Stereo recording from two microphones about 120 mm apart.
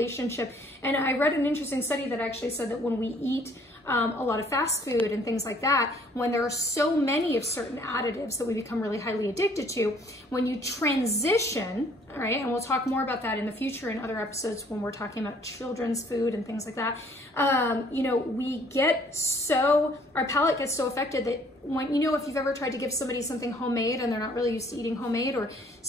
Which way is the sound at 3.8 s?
20° left (ahead or behind).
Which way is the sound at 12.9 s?
15° left (ahead or behind).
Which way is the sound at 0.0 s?
20° left (ahead or behind).